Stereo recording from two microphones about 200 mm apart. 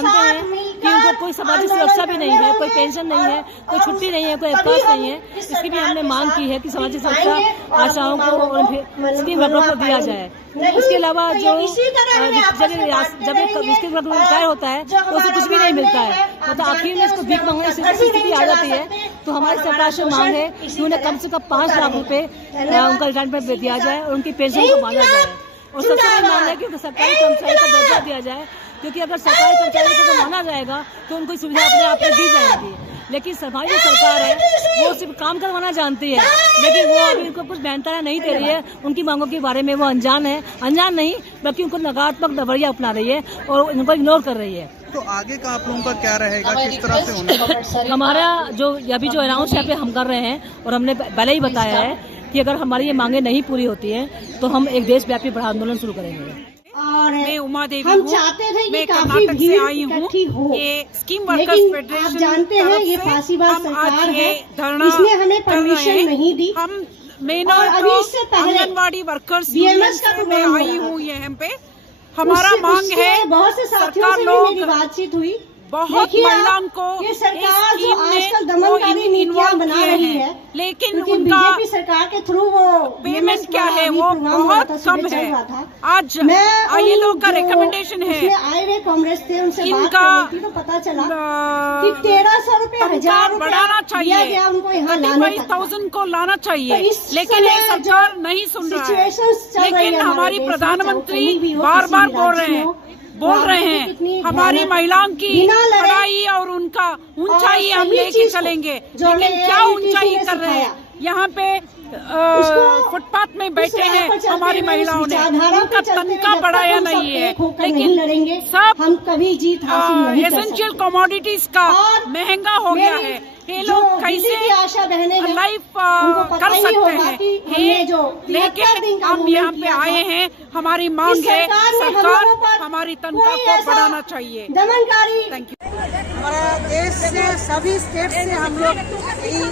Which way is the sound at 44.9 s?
15° left (ahead or behind).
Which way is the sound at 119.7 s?
Centre (ahead or behind).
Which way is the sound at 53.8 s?
Centre (ahead or behind).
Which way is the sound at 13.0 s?
10° left (ahead or behind).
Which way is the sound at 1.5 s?
35° left (ahead or behind).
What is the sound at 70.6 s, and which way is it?
A woman's voice, 45° left (ahead or behind).